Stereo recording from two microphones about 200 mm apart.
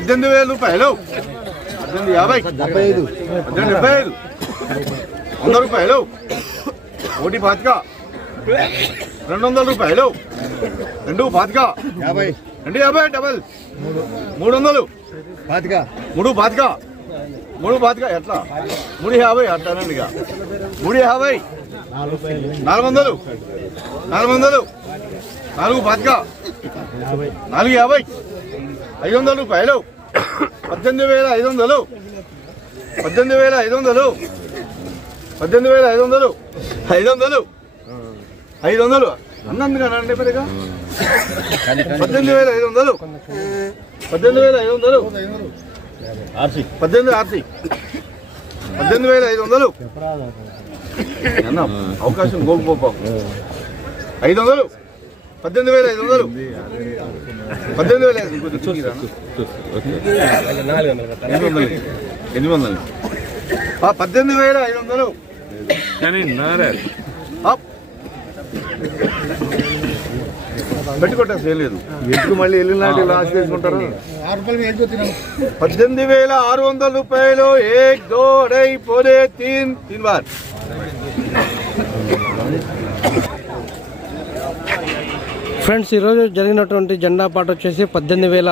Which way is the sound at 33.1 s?
5° right (ahead or behind).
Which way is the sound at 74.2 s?
40° right (ahead or behind).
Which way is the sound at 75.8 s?
5° left (ahead or behind).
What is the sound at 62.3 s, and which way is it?
Speech, centre (ahead or behind).